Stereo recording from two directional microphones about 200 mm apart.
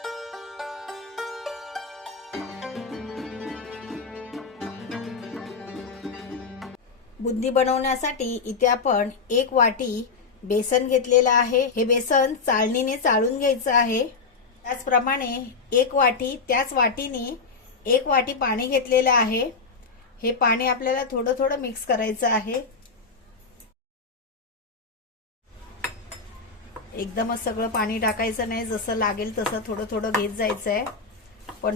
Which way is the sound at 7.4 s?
35° left (ahead or behind).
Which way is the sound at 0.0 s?
Centre (ahead or behind).